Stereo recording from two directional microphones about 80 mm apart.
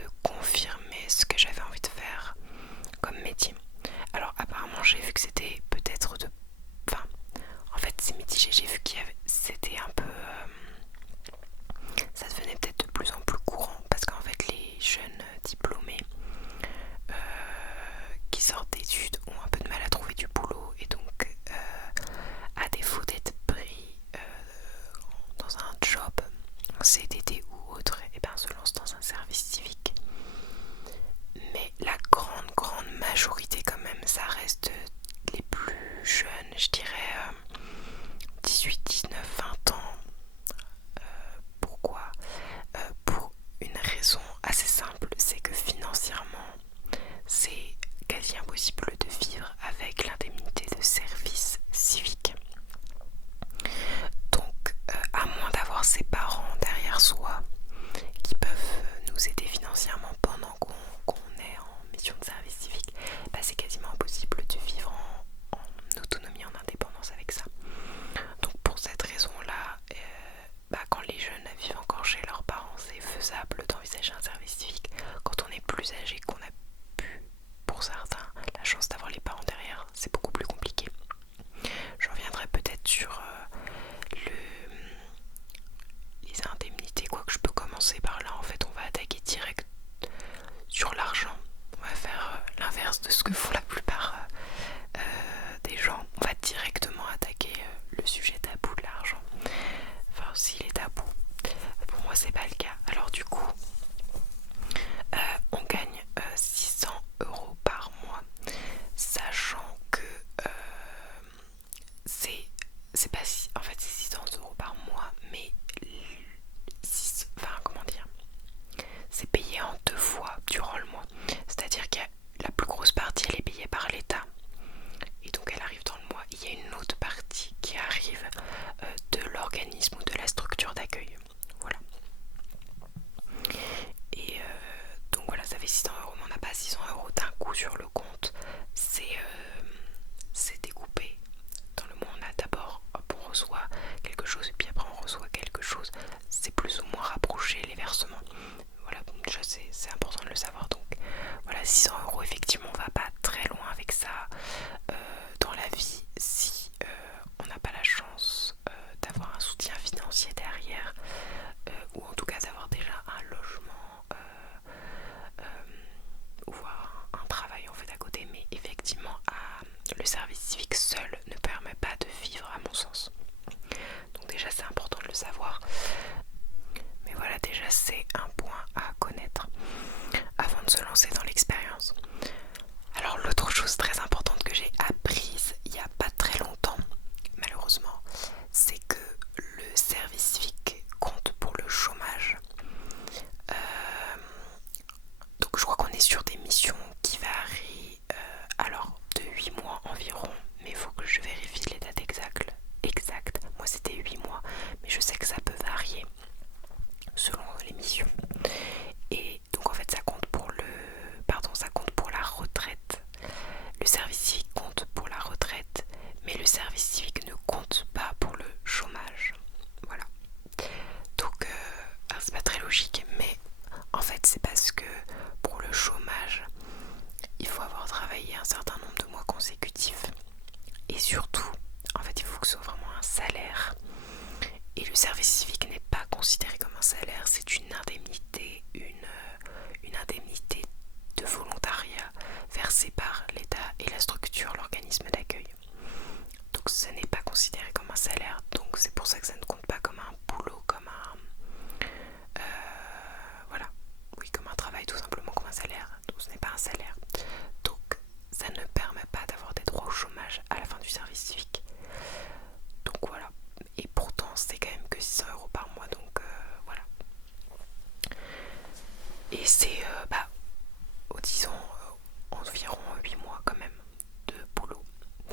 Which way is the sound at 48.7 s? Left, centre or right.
Right.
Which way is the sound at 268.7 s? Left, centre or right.
Centre.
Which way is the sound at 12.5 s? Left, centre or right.
Centre.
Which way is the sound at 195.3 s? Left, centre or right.
Right.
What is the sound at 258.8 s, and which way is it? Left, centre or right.
Whispering, right.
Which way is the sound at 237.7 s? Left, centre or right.
Centre.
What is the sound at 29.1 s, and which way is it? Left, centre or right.
Whispering, right.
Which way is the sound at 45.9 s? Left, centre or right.
Right.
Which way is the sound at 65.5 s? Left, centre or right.
Centre.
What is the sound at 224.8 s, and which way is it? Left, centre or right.
Whispering, right.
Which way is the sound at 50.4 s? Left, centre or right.
Centre.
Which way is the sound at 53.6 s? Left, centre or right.
Right.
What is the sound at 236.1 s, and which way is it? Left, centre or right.
Whispering, centre.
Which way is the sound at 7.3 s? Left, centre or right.
Right.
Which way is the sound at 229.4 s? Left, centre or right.
Right.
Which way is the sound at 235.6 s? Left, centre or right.
Centre.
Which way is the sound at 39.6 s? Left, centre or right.
Left.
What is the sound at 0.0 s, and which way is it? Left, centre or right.
Whispering, centre.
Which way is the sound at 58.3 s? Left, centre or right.
Right.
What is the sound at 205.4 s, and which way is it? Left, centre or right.
Whispering, right.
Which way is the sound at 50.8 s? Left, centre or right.
Right.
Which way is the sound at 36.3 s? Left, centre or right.
Centre.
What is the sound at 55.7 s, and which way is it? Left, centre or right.
Whispering, centre.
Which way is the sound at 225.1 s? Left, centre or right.
Right.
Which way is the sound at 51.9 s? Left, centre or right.
Left.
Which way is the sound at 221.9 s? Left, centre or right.
Centre.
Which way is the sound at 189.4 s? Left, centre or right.
Right.